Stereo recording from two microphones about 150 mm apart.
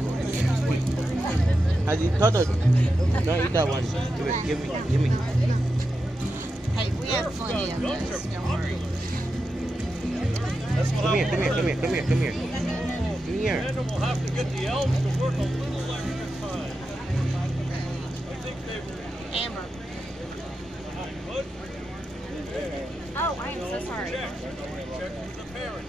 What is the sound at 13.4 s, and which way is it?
Speech, centre (ahead or behind).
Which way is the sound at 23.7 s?
10° left (ahead or behind).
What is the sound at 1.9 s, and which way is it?
Speech, 20° right (ahead or behind).